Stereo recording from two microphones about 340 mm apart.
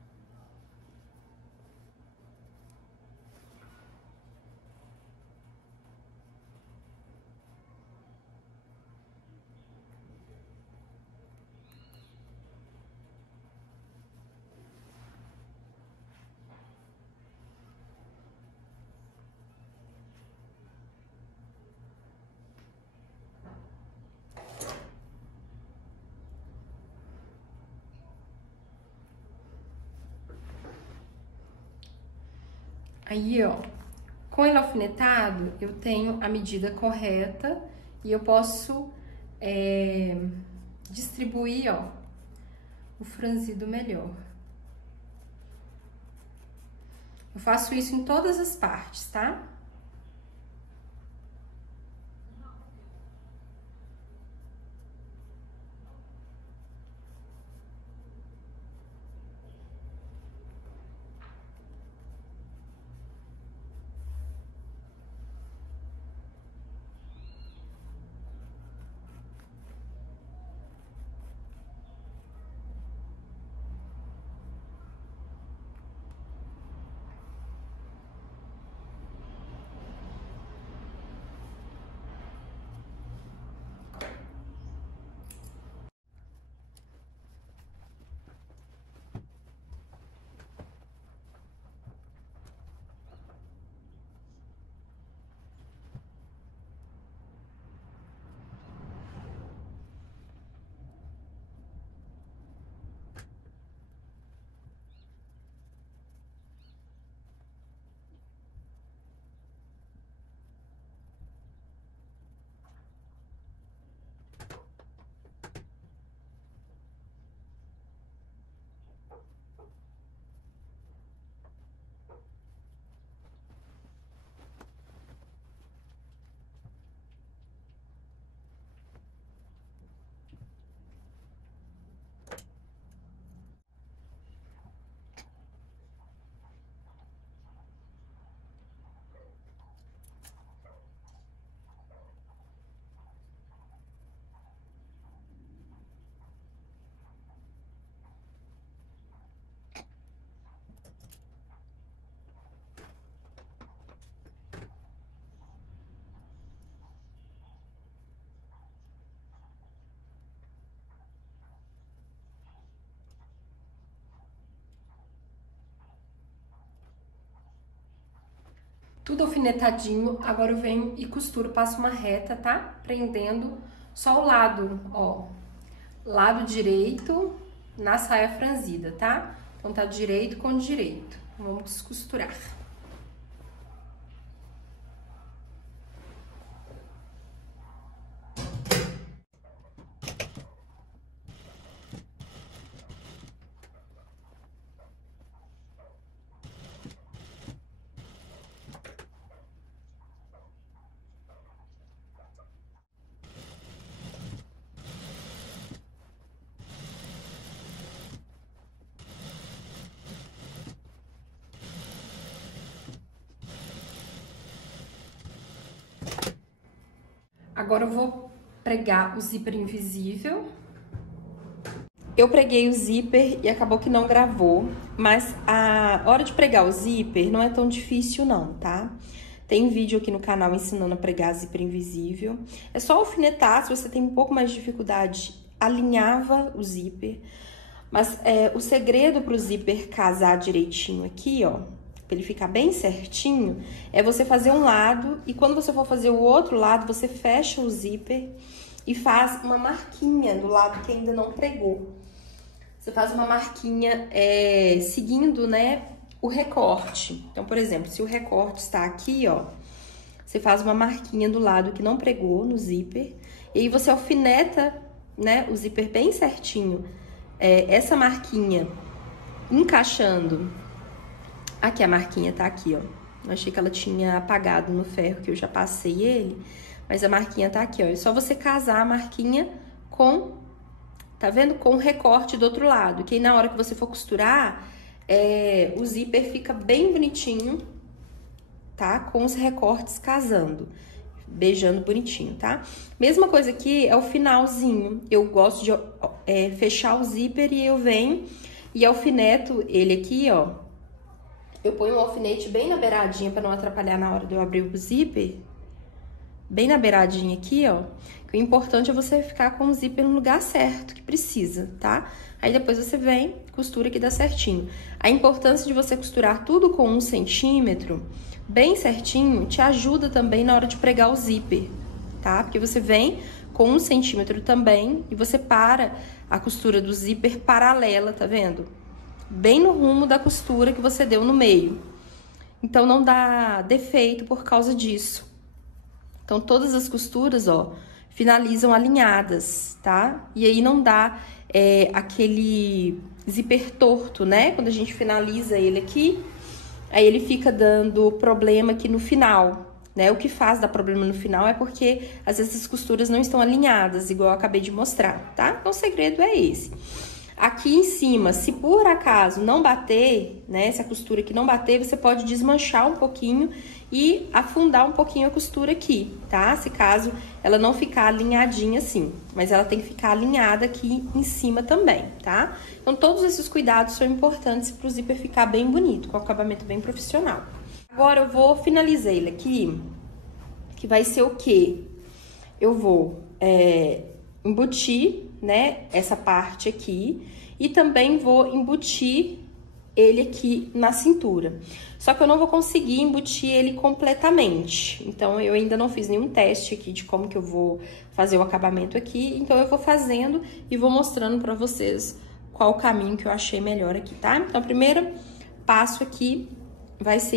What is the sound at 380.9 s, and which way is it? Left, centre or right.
A woman's voice, left.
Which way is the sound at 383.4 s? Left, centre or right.
Left.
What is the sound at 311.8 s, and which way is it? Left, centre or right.
A woman's voice, left.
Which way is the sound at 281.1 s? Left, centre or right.
Left.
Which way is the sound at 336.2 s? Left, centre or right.
Left.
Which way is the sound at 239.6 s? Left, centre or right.
Left.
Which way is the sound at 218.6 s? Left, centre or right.
Right.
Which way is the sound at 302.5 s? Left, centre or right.
Left.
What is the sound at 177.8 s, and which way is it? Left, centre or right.
A woman's voice, right.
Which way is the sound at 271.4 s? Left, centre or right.
Left.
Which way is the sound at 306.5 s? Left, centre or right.
Left.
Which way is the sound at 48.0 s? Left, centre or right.
Right.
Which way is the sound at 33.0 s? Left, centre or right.
Right.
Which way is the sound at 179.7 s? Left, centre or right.
Right.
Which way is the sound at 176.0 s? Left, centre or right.
Right.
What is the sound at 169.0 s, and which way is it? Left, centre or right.
A woman's voice, right.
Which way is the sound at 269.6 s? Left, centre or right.
Left.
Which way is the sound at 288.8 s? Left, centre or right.
Left.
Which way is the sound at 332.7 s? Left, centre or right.
Left.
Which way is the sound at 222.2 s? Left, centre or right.
Centre.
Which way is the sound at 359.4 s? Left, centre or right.
Left.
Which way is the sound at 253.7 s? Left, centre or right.
Left.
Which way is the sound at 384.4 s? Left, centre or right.
Centre.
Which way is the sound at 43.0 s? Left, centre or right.
Right.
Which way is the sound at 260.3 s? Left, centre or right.
Left.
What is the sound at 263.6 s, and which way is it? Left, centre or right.
A woman's voice, left.